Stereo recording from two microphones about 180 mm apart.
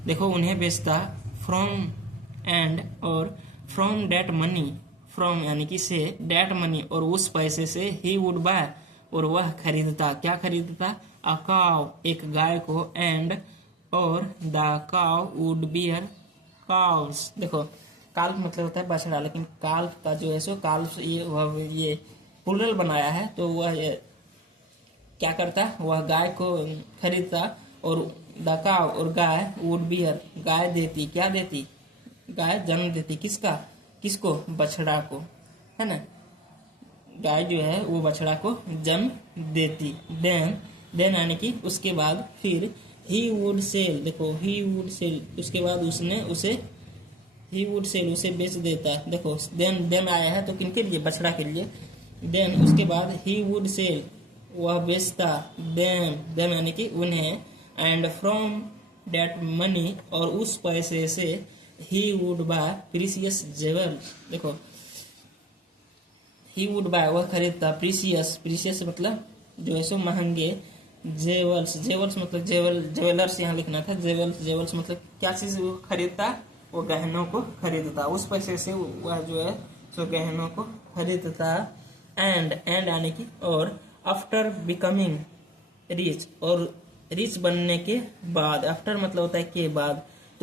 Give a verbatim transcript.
देखो उन्हें बेचता फ्रॉम एंड और फ्रॉम डेट मनी, फ्रॉम यानी कि से डेट मनी और उस पैसे से ही वुड बाय और वह खरीदता, क्या खरीदता, अ काव एक गाय को, एंड और द काव वुड बियर काव्स। देखो काल्फ मतलब होता है बछड़ा, लेकिन काल्फ का जो है सो काल्फ ये वह ये प्लूरल बनाया है तो वह क्या करता, वह गाय को खरीदता और द काव और गाय वुड बियर गाय देती, क्या देती, गाय जन्म देती, किसका, किसको, बछड़ा को, है ना, गाय जो है वो बछड़ा को जन्म देती। देन देन यानी कि उसके बाद, फिर ही वुड सेल, देखो ही वुड सेल उसके बाद उसने उसे ही वुड सेल उसे बेच देता। देखो देन देन आया है तो किनके लिए, बछड़ा के लिए। देन उसके बाद ही वुड सेल वह बेचता, देम देम यानी कि उन्हें, एंड फ्रॉम डेट मनी और उस पैसे से ही वुड बाय प्रीसियस जेवल। देखो ही वुड बाय वह खरीदता, प्रीसियस प्रीसियस मतलब जो है सो महंगे, जेवल्स जेवल्स मतलब जेवल ज्वेलर्स यहाँ लिखना था, जेवल्स जेवल्स मतलब क्या चीज वो खरीदता, वो गहनों को खरीदता, उस पैसे से वह जो है सो गहनों को खरीदता। एंड एंड यानी कि और, आफ्टर बिकमिंग रिच और रिच बनने के बाद, आफ्टर मतलब होता है के बाद,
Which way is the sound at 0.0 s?
40° right (ahead or behind).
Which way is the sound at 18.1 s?
20° right (ahead or behind).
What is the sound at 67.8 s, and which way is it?
Speech, 25° right (ahead or behind).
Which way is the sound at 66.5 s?
25° right (ahead or behind).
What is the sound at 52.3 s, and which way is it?
Speech, 30° right (ahead or behind).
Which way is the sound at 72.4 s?
25° right (ahead or behind).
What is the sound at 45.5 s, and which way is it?
Speech, 30° right (ahead or behind).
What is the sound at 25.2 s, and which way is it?
Speech, 25° right (ahead or behind).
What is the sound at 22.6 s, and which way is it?
Speech, 25° right (ahead or behind).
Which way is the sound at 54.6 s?
30° right (ahead or behind).